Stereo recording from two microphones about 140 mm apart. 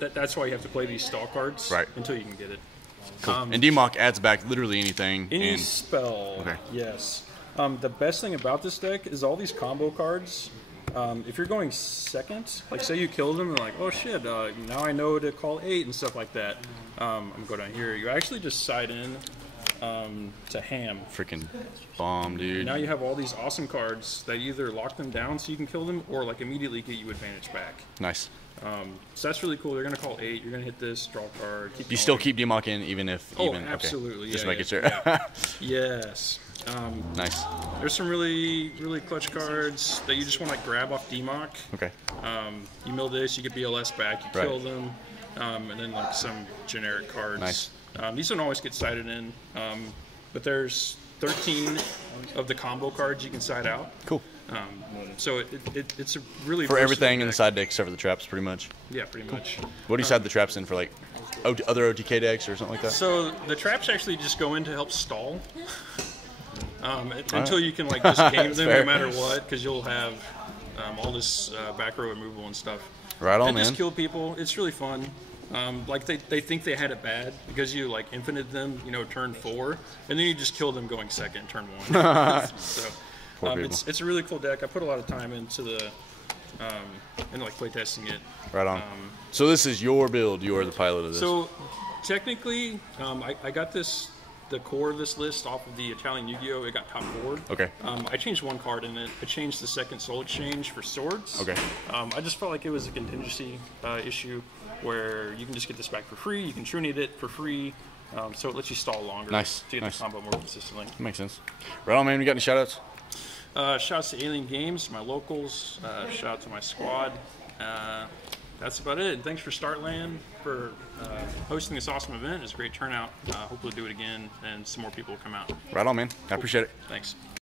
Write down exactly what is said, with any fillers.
that, that's why you have to play these stall cards right. until you can get it. Cool. Um, and D MOC adds back literally anything. Any and... spell. Okay. Yes. Um, the best thing about this deck is all these combo cards. Um, if you're going second, like say you killed them and like, oh shit, uh, now I know to call eight and stuff like that. Um, I'm going down here. You actually just side in um, to ham. Freaking bomb, dude. Now you have all these awesome cards that either lock them down so you can kill them or like immediately get you advantage back. Nice. Um, so that's really cool. They're going to call eight. You're going to hit this, draw a card. Keep you still keep D MOC in even if... Oh, even, absolutely. Okay. Just yeah, making yeah, sure. Yeah. Yes. Um, nice. There's some really, really clutch cards that you just want to like, grab off D MOC. Okay. Um, you mill this, you get B L S back, you right. kill them, um, and then like some generic cards. Nice. Um, these don't always get sided in, um, but there's thirteen of the combo cards you can side out. Cool. Um, so it, it, it's a really for everything deck. In the side deck except for the traps, pretty much. Yeah, pretty cool. much. What do you um, side the traps in for, like other O T K decks or something like that? So the traps actually just go in to help stall. Um, it, until right. you can like just game them no matter what, because you'll have um, all this uh, back row removal and stuff. Right on, and man. Just kill people. It's really fun. Um, like they, they think they had it bad because you like infinited them, you know, turn four, and then you just kill them going second, turn one. So um, it's it's a really cool deck. I put a lot of time into the um, into like playtesting it. Right on. Um, so this is your build. You are the pilot of this. So technically, um, I, I got this. The core of this list off of the Italian Yu-Gi-Oh! It got top four. Okay. Um, I changed one card in it. I changed the second Soul Exchange for Swords. Okay. Um, I just felt like it was a contingency uh, issue where you can just get this back for free. You can Trinity it for free. Um, so it lets you stall longer nice. to get nice. the combo more consistently. Makes sense. Right on, man. You got any shout-outs? Uh, shout-outs to Alien Games, my locals. Uh, shout-out to my squad. Uh, That's about it. And thanks for Startland for uh, hosting this awesome event. It was a great turnout. Uh, hopefully do it again and some more people will come out. Right on, man. I appreciate it. Thanks.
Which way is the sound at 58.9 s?
10° left (ahead or behind).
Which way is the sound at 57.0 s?
5° right (ahead or behind).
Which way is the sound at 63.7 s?
5° left (ahead or behind).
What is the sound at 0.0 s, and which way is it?
Speech, 10° left (ahead or behind).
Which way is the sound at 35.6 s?
5° left (ahead or behind).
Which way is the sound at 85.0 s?
10° left (ahead or behind).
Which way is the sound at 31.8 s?
5° right (ahead or behind).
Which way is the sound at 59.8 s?
Centre (ahead or behind).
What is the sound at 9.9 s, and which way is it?
Speech, 10° left (ahead or behind).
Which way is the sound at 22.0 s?
Centre (ahead or behind).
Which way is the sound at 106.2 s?
5° left (ahead or behind).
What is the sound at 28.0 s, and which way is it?
Speech, 10° right (ahead or behind).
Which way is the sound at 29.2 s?
5° left (ahead or behind).